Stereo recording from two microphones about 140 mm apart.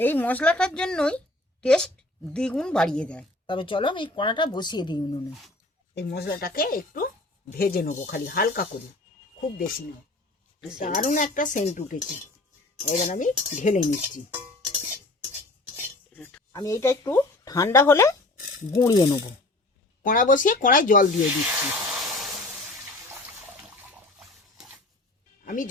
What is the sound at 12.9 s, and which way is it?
Cutlery, 60° left (ahead or behind).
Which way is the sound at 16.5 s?
20° left (ahead or behind).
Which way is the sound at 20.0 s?
75° left (ahead or behind).